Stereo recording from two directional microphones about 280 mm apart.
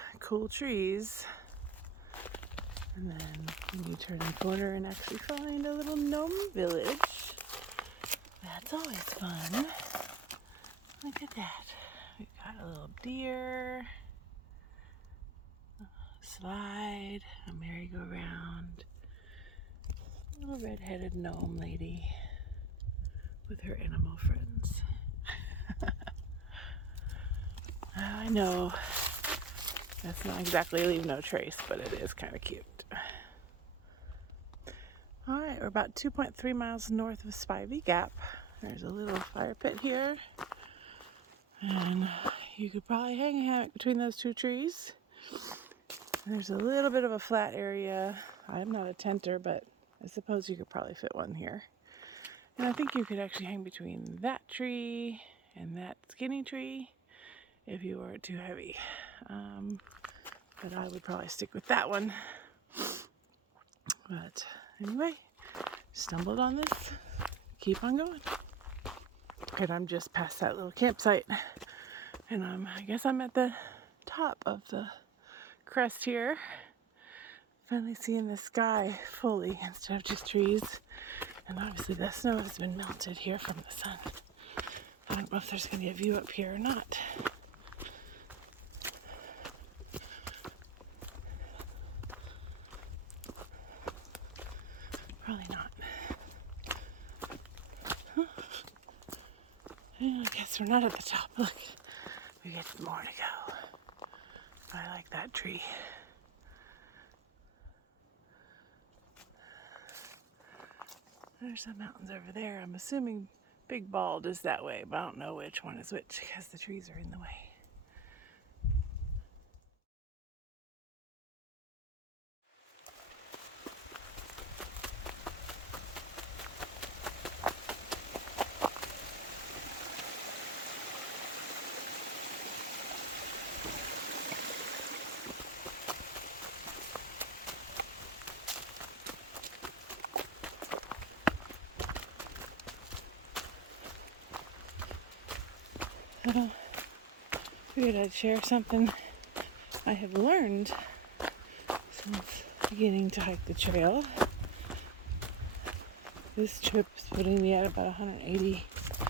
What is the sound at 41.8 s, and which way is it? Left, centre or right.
Speech, right.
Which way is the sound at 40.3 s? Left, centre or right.
Centre.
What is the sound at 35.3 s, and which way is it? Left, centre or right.
Speech, centre.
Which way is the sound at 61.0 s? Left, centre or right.
Centre.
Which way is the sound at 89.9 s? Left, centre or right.
Centre.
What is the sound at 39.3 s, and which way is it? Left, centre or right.
Speech, centre.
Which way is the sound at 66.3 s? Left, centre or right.
Centre.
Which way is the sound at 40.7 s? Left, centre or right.
Centre.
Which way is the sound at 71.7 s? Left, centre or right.
Centre.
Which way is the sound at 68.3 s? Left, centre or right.
Centre.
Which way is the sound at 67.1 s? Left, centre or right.
Centre.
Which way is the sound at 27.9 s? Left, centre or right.
Centre.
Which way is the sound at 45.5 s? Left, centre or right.
Centre.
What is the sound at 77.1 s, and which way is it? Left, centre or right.
Speech, centre.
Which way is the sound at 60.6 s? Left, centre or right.
Centre.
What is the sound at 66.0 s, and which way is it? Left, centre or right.
Speech, centre.